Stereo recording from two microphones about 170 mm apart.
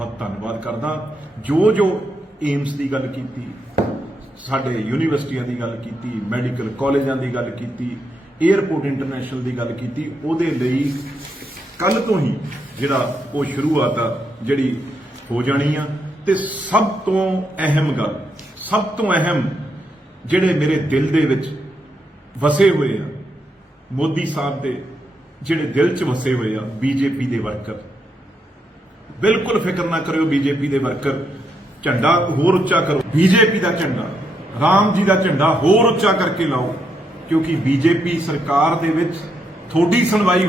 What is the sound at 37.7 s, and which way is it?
A man's voice, 5° right (ahead or behind).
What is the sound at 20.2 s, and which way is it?
A man's voice, 10° right (ahead or behind).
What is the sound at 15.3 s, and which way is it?
A man's voice, 10° right (ahead or behind).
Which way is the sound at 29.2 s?
10° right (ahead or behind).